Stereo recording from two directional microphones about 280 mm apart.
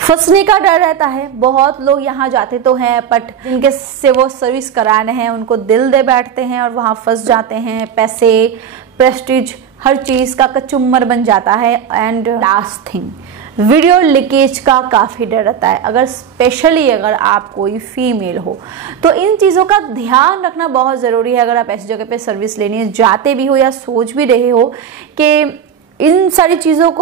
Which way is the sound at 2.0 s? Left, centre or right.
Centre.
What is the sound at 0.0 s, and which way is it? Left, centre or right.
A woman's voice, centre.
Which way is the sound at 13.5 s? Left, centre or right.
Centre.